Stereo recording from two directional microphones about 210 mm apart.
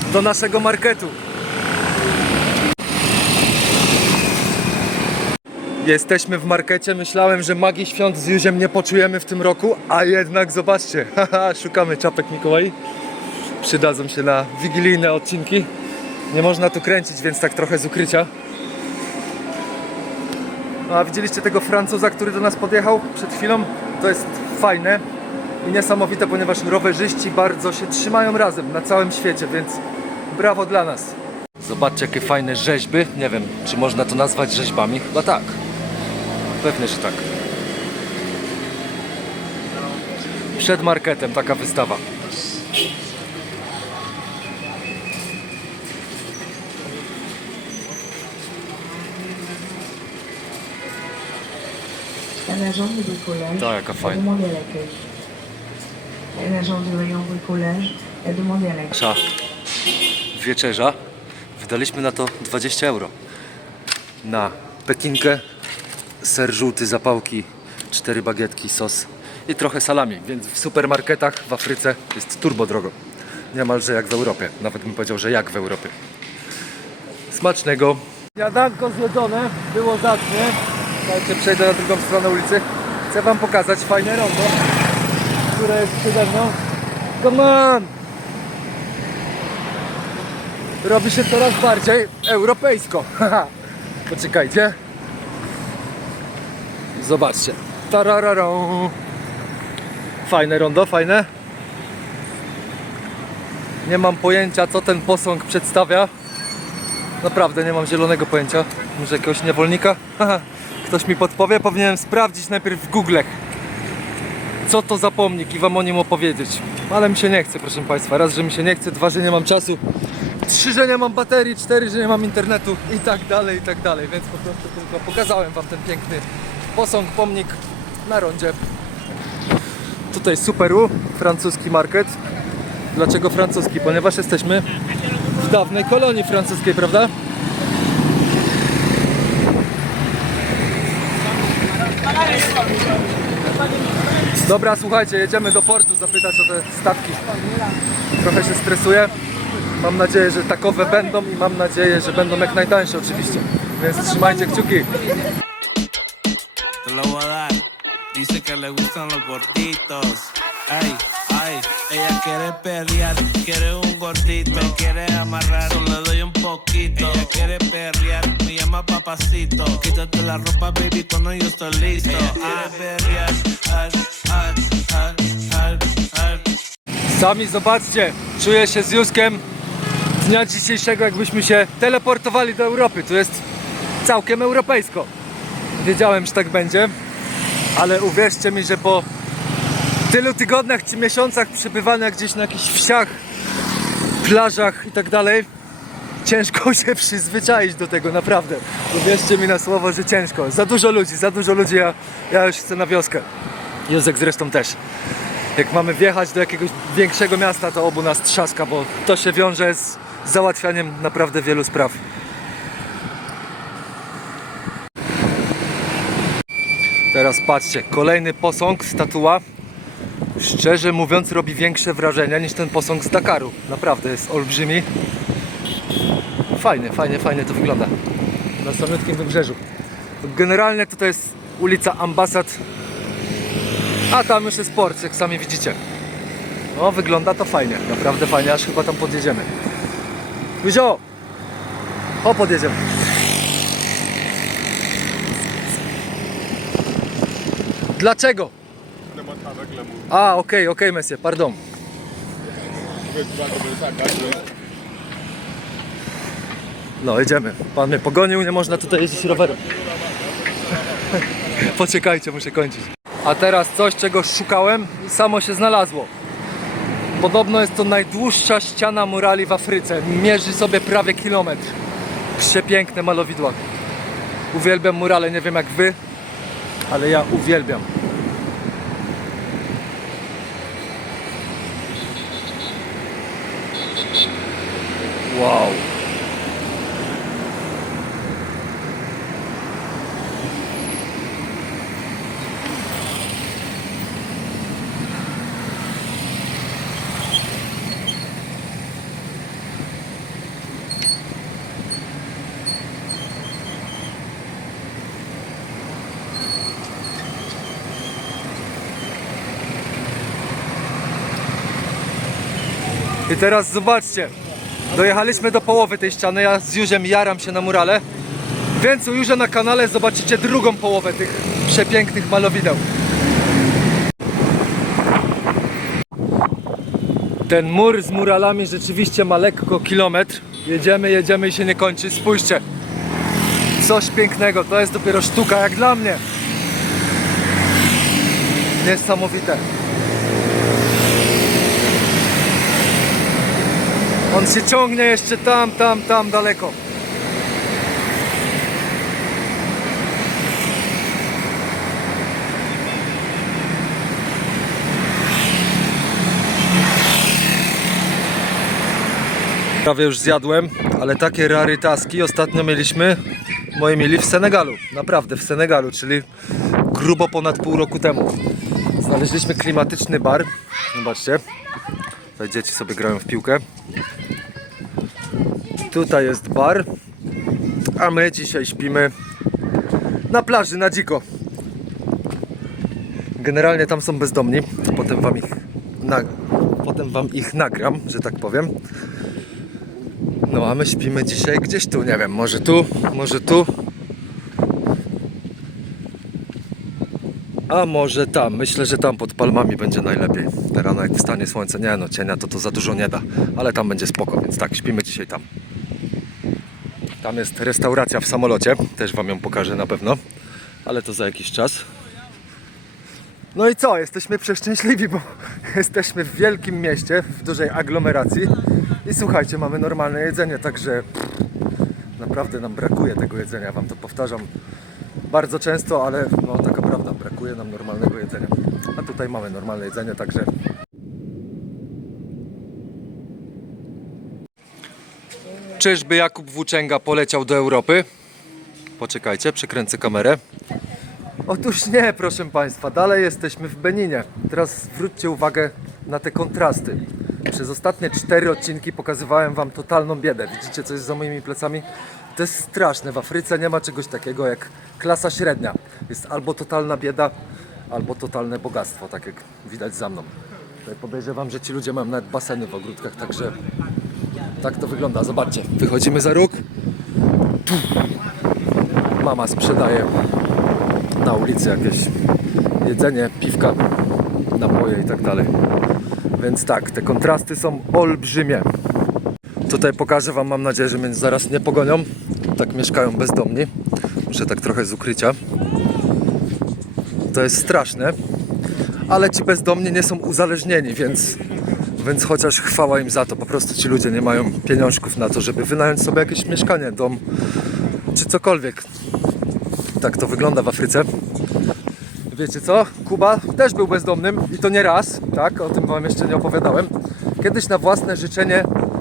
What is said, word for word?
do naszego marketu. Jesteśmy w markecie, myślałem, że magii świąt z Józiem nie poczujemy w tym roku, a jednak zobaczcie, haha, szukamy czapek Mikołaj. Przydadzą się na wigilijne odcinki. Nie można tu kręcić, więc tak trochę z ukrycia. A widzieliście tego Francuza, który do nas podjechał przed chwilą? To jest fajne i niesamowite, ponieważ rowerzyści bardzo się trzymają razem na całym świecie, więc brawo dla nas. Zobaczcie, jakie fajne rzeźby. Nie wiem, czy można to nazwać rzeźbami? Chyba tak. Pewnie, że tak. Przed marketem taka wystawa. La jambe de bricolage, tak, jaka fajna. La jambe de rayon bricolage, a demandé à la Nasza wieczerza. Wydaliśmy na to dwadzieścia euro. Na pekinkę, ser żółty, zapałki, cztery bagietki, sos i trochę salami, więc w supermarketach w Afryce jest turbo drogo. Niemalże jak w Europie, nawet bym powiedział, że jak w Europie. Smacznego! Jadanko zjedzone, było zacnie. Słuchajcie, przejdę na drugą stronę ulicy. Chcę wam pokazać fajne rondo, które jest przede mną. Come on! Robi się coraz bardziej europejsko. Poczekajcie. Zobaczcie. Tarararą. Fajne rondo, fajne. Nie mam pojęcia, co ten posąg przedstawia. Naprawdę nie mam zielonego pojęcia. Może jakiegoś niewolnika? Ktoś mi podpowie? Powinienem sprawdzić najpierw w Google'ach, co to za pomnik i wam o nim opowiedzieć. Ale mi się nie chce, proszę państwa. Raz, że mi się nie chce, dwa, że nie mam czasu, trzy, że nie mam baterii, cztery, że nie mam internetu i tak dalej, i tak dalej. Więc po prostu tylko pokazałem wam ten piękny posąg, pomnik na rondzie. Tutaj Superu, francuski market. Dlaczego francuski? Ponieważ jesteśmy w dawnej kolonii francuskiej, prawda? Dobra, słuchajcie, jedziemy do portu zapytać o te statki. Trochę się stresuję. Mam nadzieję, że takowe będą i mam nadzieję, że będą jak najtańsze oczywiście. Więc trzymajcie kciuki. Dice que le gustan los gorditos. Ay, ay, ella quiere perrear, quiere un gordito, me quiere amarrar, solo le doy un poquito. Ella quiere perrear, me llama papacito. Quítate la ropa, baby, cuando yo estoy listo. Ella quiere perrear, al, al, al, al, al. Sami zobaczcie, czuję się z Józkiem dnia dzisiejszego, jakbyśmy się teleportowali do Europy. Tu jest całkiem europejsko. Wiedziałem, że tak będzie. Ale uwierzcie mi, że po tylu tygodniach czy miesiącach przebywania gdzieś na jakichś wsiach, plażach i tak dalej, ciężko się przyzwyczaić do tego, naprawdę. Uwierzcie mi na słowo, że ciężko. Za dużo ludzi, za dużo ludzi, ja, ja już chcę na wioskę. Józek zresztą też. Jak mamy wjechać do jakiegoś większego miasta, to obu nas trzaska, bo to się wiąże z załatwianiem naprawdę wielu spraw. Teraz patrzcie, kolejny posąg, statua. Szczerze mówiąc, robi większe wrażenie niż ten posąg z Dakaru. Naprawdę jest olbrzymi. Fajnie, fajnie, fajnie to wygląda. Na samiutkim wybrzeżu. Generalnie tutaj jest ulica Ambasad, a tam już jest port, jak sami widzicie. No, wygląda to fajnie, naprawdę fajnie, aż chyba tam podjedziemy. Józio! O, podjedziemy. Dlaczego? A, okej, okej, monsieur, pardon. No, jedziemy. Pan mnie pogonił, nie można tutaj jeździć rowerem. Poczekajcie, muszę kończyć. A teraz coś, czego szukałem i samo się znalazło. Podobno jest to najdłuższa ściana murali w Afryce. Mierzy sobie prawie kilometr. Przepiękne malowidła. Uwielbiam murale, nie wiem jak wy, ale ja uwielbiam. Wow. I teraz zobaczcie, dojechaliśmy do połowy tej ściany, ja z Józiem jaram się na murale, więc u Józia na kanale zobaczycie drugą połowę tych przepięknych malowideł. Ten mur z muralami rzeczywiście ma lekko kilometr. Jedziemy, jedziemy i się nie kończy. Spójrzcie, coś pięknego, to jest dopiero sztuka jak dla mnie. Niesamowite. On się ciągnie jeszcze tam, tam, tam daleko. Prawie już zjadłem, ale takie rarytaski ostatnio mieliśmy, moi mieli w Senegalu. Naprawdę w Senegalu, czyli grubo ponad pół roku temu. Znaleźliśmy klimatyczny bar. Zobaczcie. Tutaj dzieci sobie grają w piłkę. Tutaj jest bar, a my dzisiaj śpimy na plaży, na dziko. Generalnie tam są bezdomni, potem wam ich, na, potem wam ich nagram, że tak powiem. No a my śpimy dzisiaj gdzieś tu, nie wiem, może tu, może tu, a może tam. Myślę, że tam pod palmami będzie najlepiej. Rano jak wstanie słońce, nie no, cienia to to za dużo nie da, ale tam będzie spoko, więc tak, śpimy dzisiaj tam. Tam jest restauracja w samolocie, też wam ją pokażę na pewno, ale to za jakiś czas. No i co, jesteśmy przeszczęśliwi, bo jesteśmy w wielkim mieście, w dużej aglomeracji i słuchajcie, mamy normalne jedzenie, także pff, naprawdę nam brakuje tego jedzenia, wam to powtarzam bardzo często, ale no taka prawda, brakuje nam normalnego jedzenia. A tutaj mamy normalne jedzenie, także... Czyżby Jakub Włóczęga poleciał do Europy? Poczekajcie, przekręcę kamerę. Otóż nie, proszę Państwa, dalej jesteśmy w Beninie. Teraz zwróćcie uwagę na te kontrasty. Przez ostatnie cztery odcinki pokazywałem wam totalną biedę. Widzicie, co jest za moimi plecami? To jest straszne. W Afryce nie ma czegoś takiego jak klasa średnia. Jest albo totalna bieda, albo totalne bogactwo, tak jak widać za mną. Tutaj podejrzewam, że ci ludzie mają nawet baseny w ogródkach, także tak to wygląda. Zobaczcie, wychodzimy za róg. Mama sprzedaje na ulicy jakieś jedzenie, piwka, napoje i tak dalej. Więc tak, te kontrasty są olbrzymie. Tutaj pokażę wam, mam nadzieję, że mnie zaraz nie pogonią. Tak mieszkają bezdomni. Muszę tak trochę z ukrycia. To jest straszne. Ale ci bezdomni nie są uzależnieni, więc, więc chociaż chwała im za to. Po prostu ci ludzie nie mają pieniążków na to, żeby wynająć sobie jakieś mieszkanie, dom czy cokolwiek. Tak to wygląda w Afryce. Wiecie co? Kuba też był bezdomnym i to nie raz, tak? O tym wam jeszcze nie opowiadałem. Kiedyś na własne życzenie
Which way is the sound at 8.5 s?
15° left (ahead or behind).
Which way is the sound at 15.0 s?
30° left (ahead or behind).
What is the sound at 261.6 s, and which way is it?
Speech, centre (ahead or behind).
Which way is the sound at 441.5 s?
5° left (ahead or behind).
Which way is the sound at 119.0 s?
15° right (ahead or behind).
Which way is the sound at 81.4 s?
10° right (ahead or behind).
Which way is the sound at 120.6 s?
15° right (ahead or behind).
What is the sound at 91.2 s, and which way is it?
Speech, 45° right (ahead or behind).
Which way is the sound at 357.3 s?
45° left (ahead or behind).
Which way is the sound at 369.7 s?
5° left (ahead or behind).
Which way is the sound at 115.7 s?
5° left (ahead or behind).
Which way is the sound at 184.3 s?
5° right (ahead or behind).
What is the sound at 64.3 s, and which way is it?
Speech, 5° left (ahead or behind).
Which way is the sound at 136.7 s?
10° right (ahead or behind).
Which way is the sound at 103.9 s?
10° left (ahead or behind).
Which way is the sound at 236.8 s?
5° left (ahead or behind).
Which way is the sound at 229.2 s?
20° left (ahead or behind).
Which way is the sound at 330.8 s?
10° right (ahead or behind).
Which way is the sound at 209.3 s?
10° left (ahead or behind).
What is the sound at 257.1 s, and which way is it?
Speech, 15° left (ahead or behind).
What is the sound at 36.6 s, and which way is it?
A man's voice, centre (ahead or behind).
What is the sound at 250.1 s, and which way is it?
Speech, 10° left (ahead or behind).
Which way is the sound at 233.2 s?
50° left (ahead or behind).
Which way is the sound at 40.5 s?
5° left (ahead or behind).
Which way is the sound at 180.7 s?
5° right (ahead or behind).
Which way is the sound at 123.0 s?
30° right (ahead or behind).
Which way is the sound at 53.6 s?
Centre (ahead or behind).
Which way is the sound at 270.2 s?
5° right (ahead or behind).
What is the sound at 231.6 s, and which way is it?
Speech, 10° left (ahead or behind).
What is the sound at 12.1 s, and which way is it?
Speech, 30° left (ahead or behind).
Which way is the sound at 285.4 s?
Centre (ahead or behind).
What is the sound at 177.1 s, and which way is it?
Speech, 20° left (ahead or behind).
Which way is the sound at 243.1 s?
25° left (ahead or behind).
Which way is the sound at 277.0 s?
20° left (ahead or behind).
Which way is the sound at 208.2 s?
20° left (ahead or behind).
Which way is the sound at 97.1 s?
25° right (ahead or behind).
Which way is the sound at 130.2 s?
25° right (ahead or behind).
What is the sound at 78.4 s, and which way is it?
Speech, 10° right (ahead or behind).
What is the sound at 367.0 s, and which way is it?
Speech, centre (ahead or behind).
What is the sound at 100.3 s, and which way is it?
Speech, 5° left (ahead or behind).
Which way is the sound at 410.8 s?
30° left (ahead or behind).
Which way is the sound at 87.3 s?
25° right (ahead or behind).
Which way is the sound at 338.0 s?
45° left (ahead or behind).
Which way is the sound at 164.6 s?
5° right (ahead or behind).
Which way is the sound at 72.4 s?
5° right (ahead or behind).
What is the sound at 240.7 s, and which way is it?
Speech, 15° left (ahead or behind).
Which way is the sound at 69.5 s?
5° left (ahead or behind).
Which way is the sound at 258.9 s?
35° left (ahead or behind).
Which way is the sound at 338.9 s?
5° left (ahead or behind).